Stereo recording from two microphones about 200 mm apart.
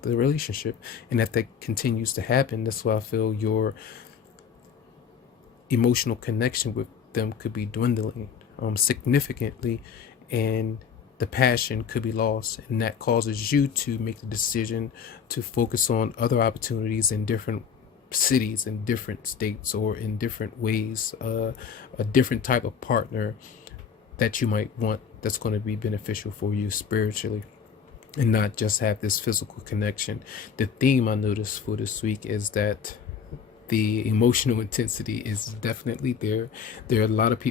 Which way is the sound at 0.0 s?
45° left (ahead or behind).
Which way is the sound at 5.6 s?
45° left (ahead or behind).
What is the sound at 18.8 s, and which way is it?
Speech, 45° left (ahead or behind).